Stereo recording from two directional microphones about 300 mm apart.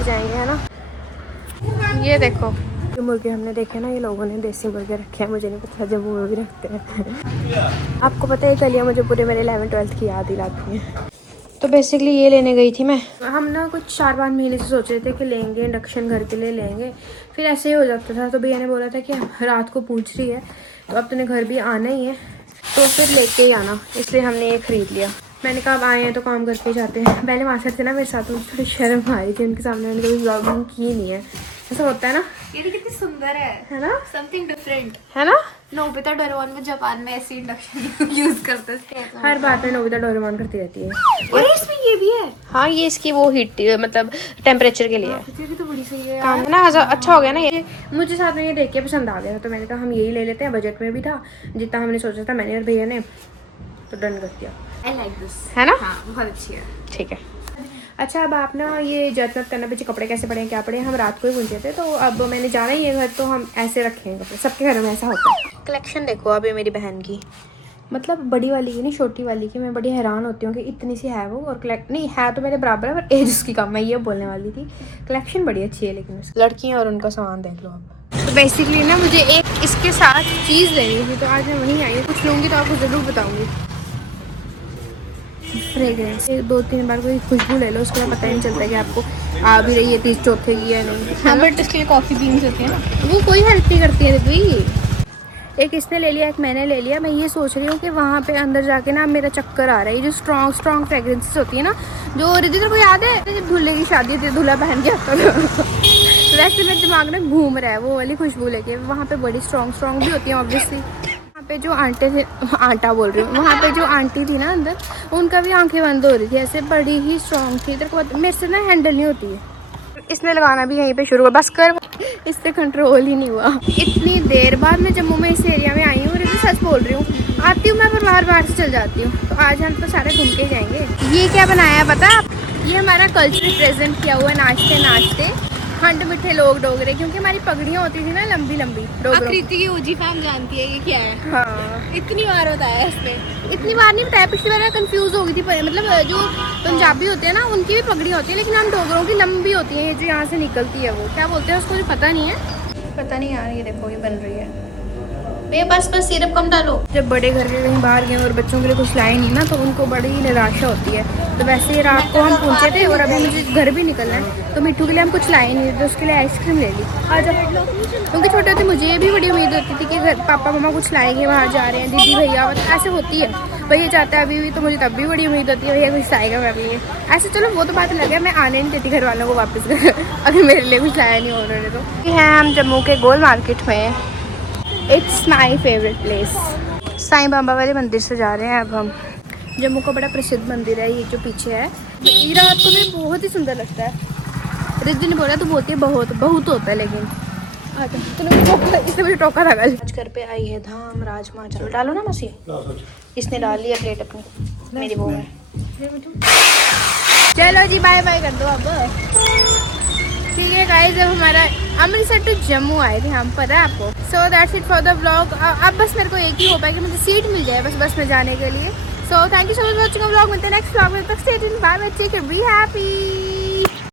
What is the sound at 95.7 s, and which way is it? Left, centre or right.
Speech, centre.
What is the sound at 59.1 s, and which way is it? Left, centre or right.
Speech, right.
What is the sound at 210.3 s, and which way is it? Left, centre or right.
Speech, centre.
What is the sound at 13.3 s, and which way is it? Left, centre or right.
A woman's voice, centre.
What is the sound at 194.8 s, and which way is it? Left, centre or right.
A woman's voice, centre.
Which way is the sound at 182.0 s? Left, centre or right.
Centre.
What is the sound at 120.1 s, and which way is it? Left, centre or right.
A woman's voice, centre.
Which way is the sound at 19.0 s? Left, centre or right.
Centre.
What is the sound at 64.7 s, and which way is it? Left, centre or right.
Speech, centre.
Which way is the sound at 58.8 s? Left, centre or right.
Centre.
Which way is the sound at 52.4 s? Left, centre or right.
Centre.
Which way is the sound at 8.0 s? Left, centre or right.
Centre.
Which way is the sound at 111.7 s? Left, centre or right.
Centre.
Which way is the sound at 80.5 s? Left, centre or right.
Centre.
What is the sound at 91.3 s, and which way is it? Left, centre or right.
A woman's voice, right.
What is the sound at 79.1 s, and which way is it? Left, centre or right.
Speech, centre.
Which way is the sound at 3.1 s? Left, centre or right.
Centre.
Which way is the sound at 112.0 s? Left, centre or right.
Centre.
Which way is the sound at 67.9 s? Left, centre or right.
Centre.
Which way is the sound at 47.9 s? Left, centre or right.
Centre.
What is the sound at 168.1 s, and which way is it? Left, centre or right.
Speech, centre.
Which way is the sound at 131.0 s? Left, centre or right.
Centre.